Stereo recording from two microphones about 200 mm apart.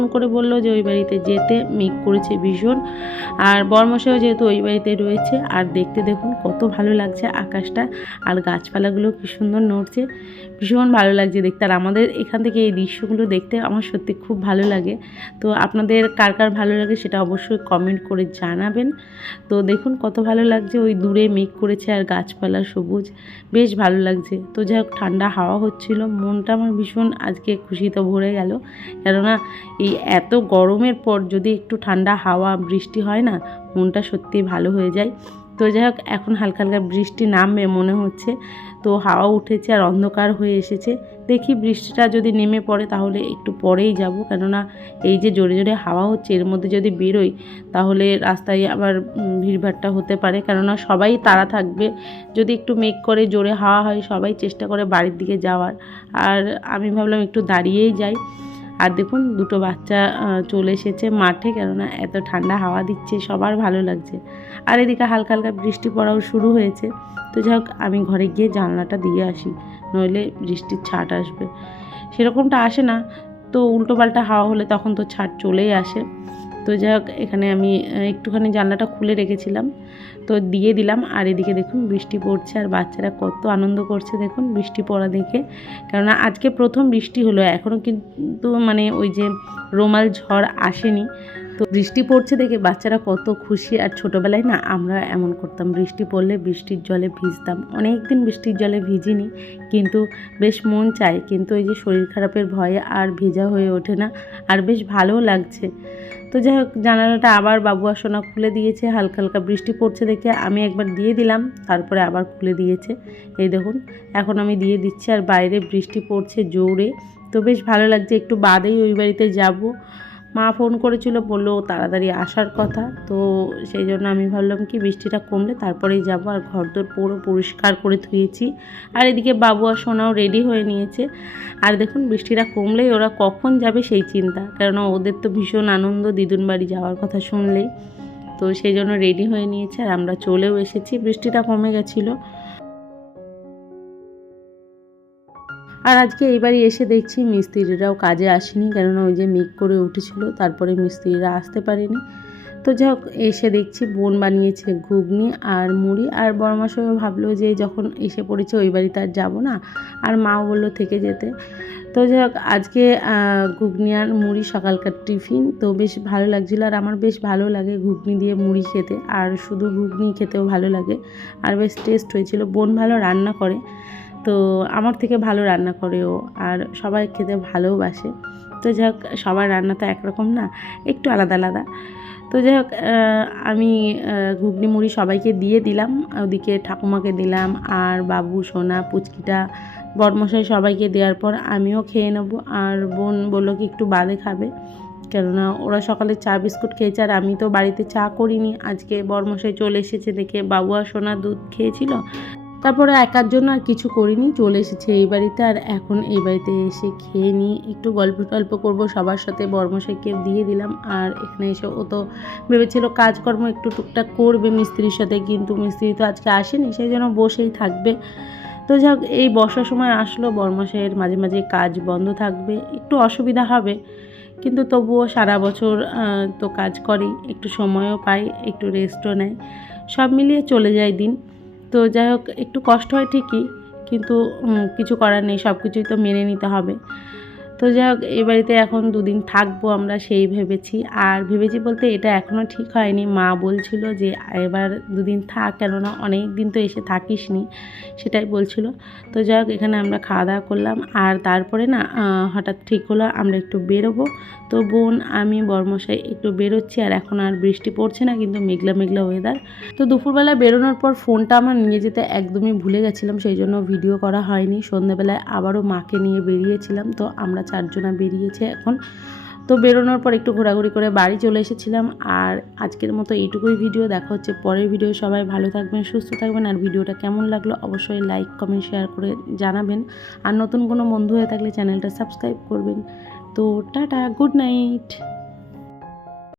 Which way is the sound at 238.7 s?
Centre (ahead or behind).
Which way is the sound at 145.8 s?
15° left (ahead or behind).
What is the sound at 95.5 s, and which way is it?
A woman's voice, 10° left (ahead or behind).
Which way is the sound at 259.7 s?
25° left (ahead or behind).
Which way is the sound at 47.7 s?
5° left (ahead or behind).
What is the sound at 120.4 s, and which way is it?
Speech, 15° left (ahead or behind).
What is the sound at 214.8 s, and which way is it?
Speech, 20° left (ahead or behind).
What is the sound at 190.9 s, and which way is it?
Speech, 20° left (ahead or behind).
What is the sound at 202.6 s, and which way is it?
Speech, 20° left (ahead or behind).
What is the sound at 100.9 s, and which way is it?
A woman's voice, 10° left (ahead or behind).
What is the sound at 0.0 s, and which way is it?
A woman's voice, centre (ahead or behind).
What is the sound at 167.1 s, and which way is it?
Speech, 15° left (ahead or behind).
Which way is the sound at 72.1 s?
5° left (ahead or behind).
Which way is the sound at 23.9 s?
5° left (ahead or behind).